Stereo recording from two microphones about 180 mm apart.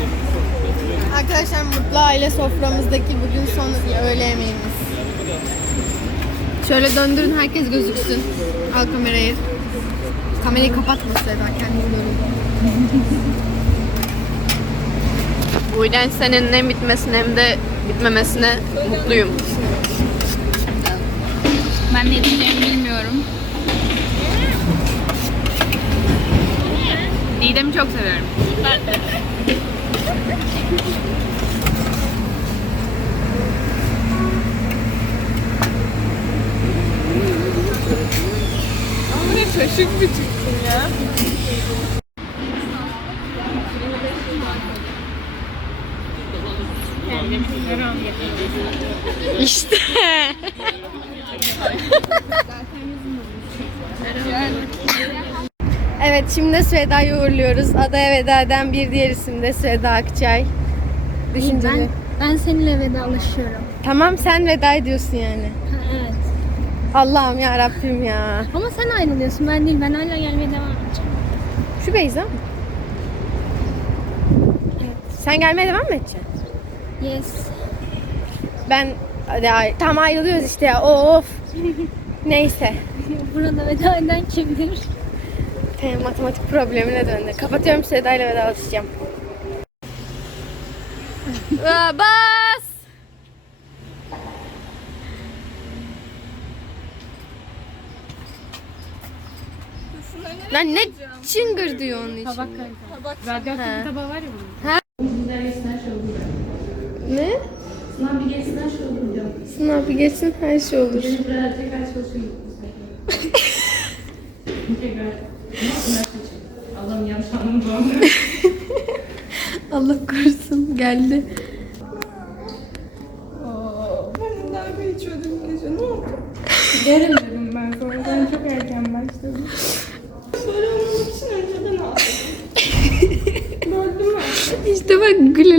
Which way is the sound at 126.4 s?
20° left (ahead or behind).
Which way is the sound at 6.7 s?
10° left (ahead or behind).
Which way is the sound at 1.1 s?
20° left (ahead or behind).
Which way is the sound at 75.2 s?
10° right (ahead or behind).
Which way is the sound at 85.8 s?
5° right (ahead or behind).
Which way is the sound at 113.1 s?
20° left (ahead or behind).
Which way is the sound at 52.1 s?
20° right (ahead or behind).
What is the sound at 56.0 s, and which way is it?
A woman's voice, 10° right (ahead or behind).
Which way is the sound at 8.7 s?
40° left (ahead or behind).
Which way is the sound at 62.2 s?
25° left (ahead or behind).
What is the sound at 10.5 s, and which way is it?
A woman's voice, 55° left (ahead or behind).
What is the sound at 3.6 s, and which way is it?
Speech, 20° left (ahead or behind).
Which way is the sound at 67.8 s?
10° right (ahead or behind).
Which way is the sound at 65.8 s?
30° left (ahead or behind).